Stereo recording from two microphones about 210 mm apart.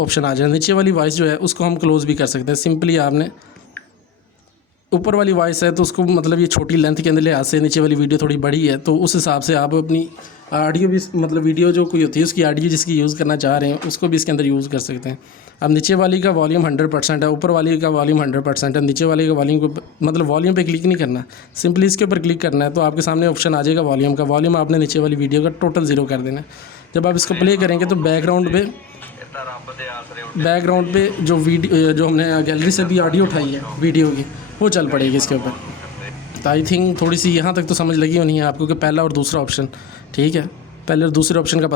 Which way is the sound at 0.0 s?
50° left (ahead or behind).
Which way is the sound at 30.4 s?
45° left (ahead or behind).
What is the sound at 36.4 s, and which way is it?
Speech, 45° left (ahead or behind).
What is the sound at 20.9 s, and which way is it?
Speech, 45° left (ahead or behind).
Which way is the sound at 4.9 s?
50° left (ahead or behind).